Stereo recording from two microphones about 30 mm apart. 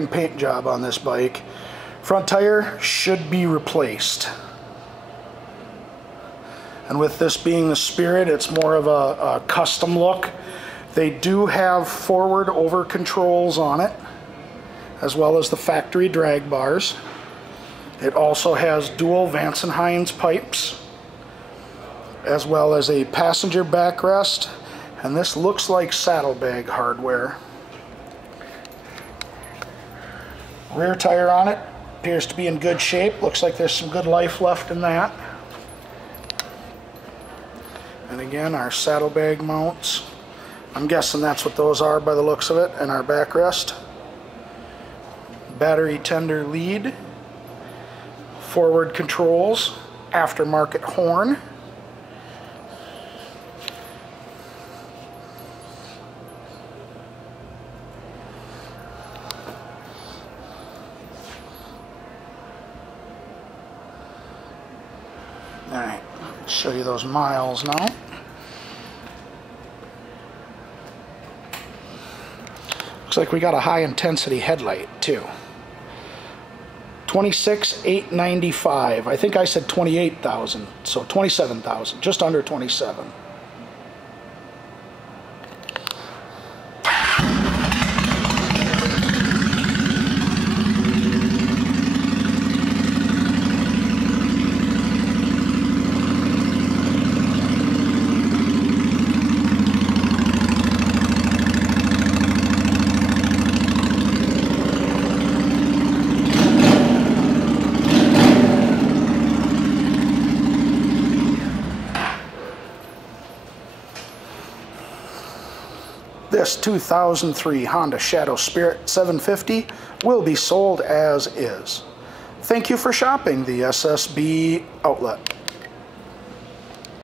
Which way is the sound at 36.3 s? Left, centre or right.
Left.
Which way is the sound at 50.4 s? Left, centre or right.
Centre.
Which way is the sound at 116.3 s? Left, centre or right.
Centre.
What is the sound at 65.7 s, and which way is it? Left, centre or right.
A man's voice, right.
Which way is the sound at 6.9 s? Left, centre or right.
Centre.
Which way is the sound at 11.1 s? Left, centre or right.
Centre.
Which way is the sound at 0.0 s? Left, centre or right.
Centre.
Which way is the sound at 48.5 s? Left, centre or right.
Centre.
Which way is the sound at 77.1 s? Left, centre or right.
Right.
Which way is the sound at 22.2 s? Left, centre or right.
Centre.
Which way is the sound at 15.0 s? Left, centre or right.
Centre.